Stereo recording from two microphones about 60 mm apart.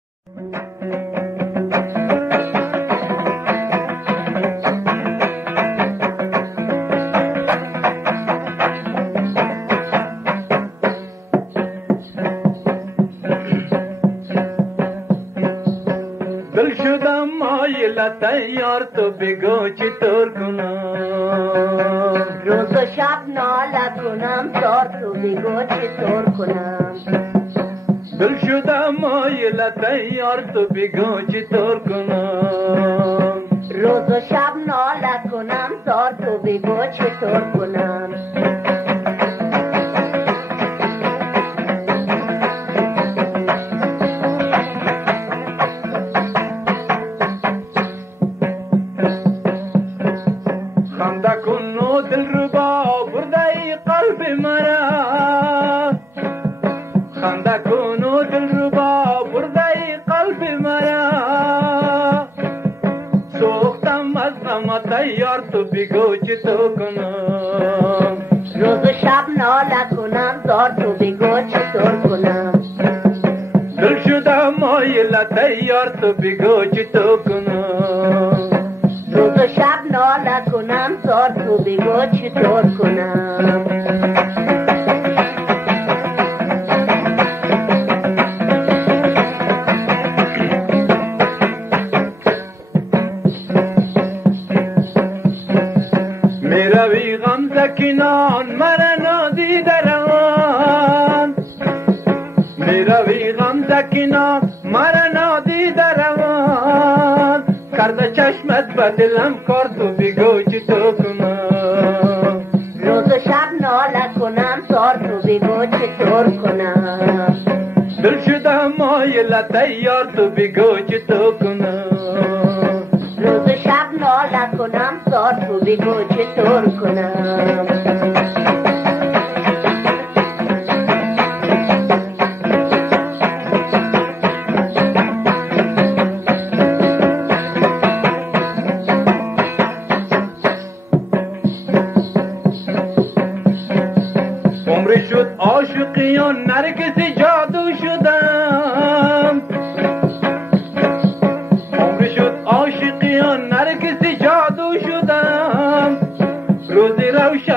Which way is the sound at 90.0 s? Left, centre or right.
Right.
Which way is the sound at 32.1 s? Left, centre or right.
Right.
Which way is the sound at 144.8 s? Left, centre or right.
Right.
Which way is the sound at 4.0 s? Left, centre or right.
Right.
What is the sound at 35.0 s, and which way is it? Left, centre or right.
Speech, right.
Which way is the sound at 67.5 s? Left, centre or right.
Right.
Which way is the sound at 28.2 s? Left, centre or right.
Right.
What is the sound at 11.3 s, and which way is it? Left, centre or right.
Music, right.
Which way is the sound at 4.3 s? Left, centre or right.
Right.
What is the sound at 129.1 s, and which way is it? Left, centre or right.
Music, right.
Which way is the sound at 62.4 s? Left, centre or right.
Right.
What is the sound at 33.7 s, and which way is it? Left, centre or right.
Music, right.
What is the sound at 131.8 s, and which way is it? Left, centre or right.
Music, right.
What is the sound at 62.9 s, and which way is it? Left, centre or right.
Music, right.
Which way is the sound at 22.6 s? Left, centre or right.
Right.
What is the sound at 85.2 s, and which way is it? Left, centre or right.
Music, right.